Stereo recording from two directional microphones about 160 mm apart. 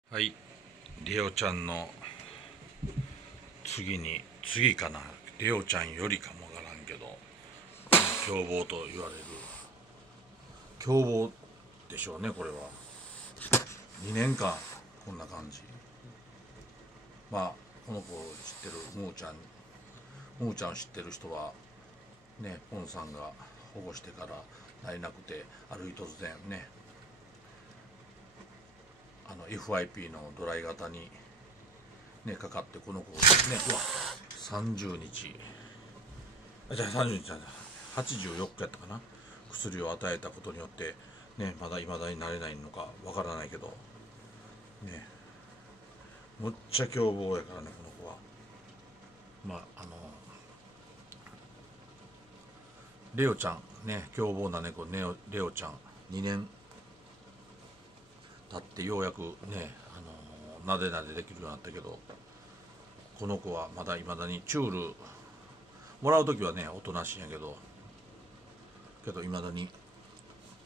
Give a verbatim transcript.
はい、レオちゃんの次に次かな、レオちゃんよりかもわからんけど凶暴と言われる凶暴でしょうね。これはにねんかんこんな感じ。まあこの子を知ってるムーちゃんムーちゃんを知ってる人はね、ポンさんが保護してからなれなくて、ある日突然ね、あの エフアイピー のドライ型にねかかって、この子ね、うわさんじゅうにちあじゃあさんじゅうにちじゃないはちじゅうよっかやったかな、薬を与えたことによってね、まだいまだになれないのかわからないけどね、むっちゃ凶暴やからね、この子は。まああのレオちゃんね、凶暴な猫ネオレオちゃんにねん経ってようやくね、あのー、なでなでできるようになったけど、この子はまだいまだにチュールもらう時はねおとなしいんやけどけどいまだに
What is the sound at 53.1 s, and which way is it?
Speech, 15° right (ahead or behind).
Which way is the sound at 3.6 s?
45° left (ahead or behind).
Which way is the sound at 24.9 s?
5° left (ahead or behind).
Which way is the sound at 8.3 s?
10° right (ahead or behind).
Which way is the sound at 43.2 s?
15° left (ahead or behind).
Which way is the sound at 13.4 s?
10° left (ahead or behind).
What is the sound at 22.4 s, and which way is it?
Speech, 10° left (ahead or behind).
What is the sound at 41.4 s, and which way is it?
A man's voice, 20° left (ahead or behind).